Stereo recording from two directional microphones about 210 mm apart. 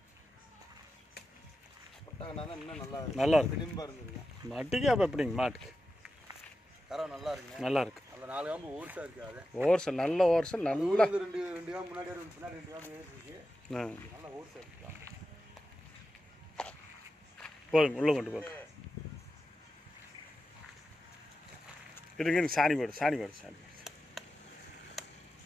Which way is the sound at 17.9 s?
Centre (ahead or behind).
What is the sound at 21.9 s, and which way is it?
Speech, 5° left (ahead or behind).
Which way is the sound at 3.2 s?
Centre (ahead or behind).